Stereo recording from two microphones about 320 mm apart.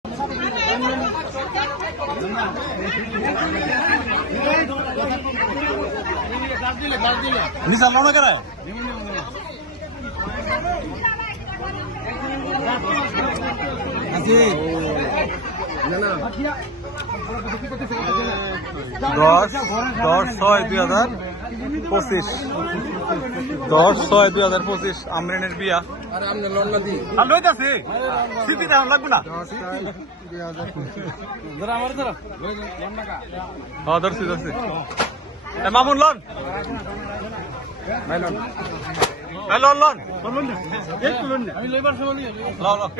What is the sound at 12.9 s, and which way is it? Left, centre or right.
Chatter, left.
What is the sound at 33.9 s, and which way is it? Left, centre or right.
A man's voice, centre.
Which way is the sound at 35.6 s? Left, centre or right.
Centre.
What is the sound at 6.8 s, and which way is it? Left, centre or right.
Chatter, left.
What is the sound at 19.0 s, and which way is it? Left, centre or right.
Speech, centre.